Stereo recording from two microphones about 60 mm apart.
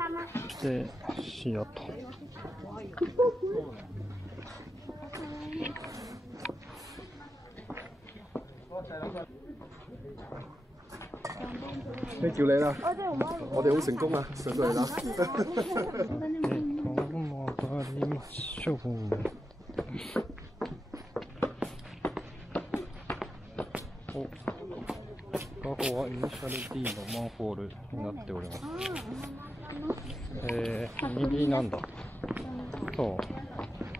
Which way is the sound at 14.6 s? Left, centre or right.
Right.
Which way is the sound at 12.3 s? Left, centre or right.
Right.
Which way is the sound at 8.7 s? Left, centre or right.
Left.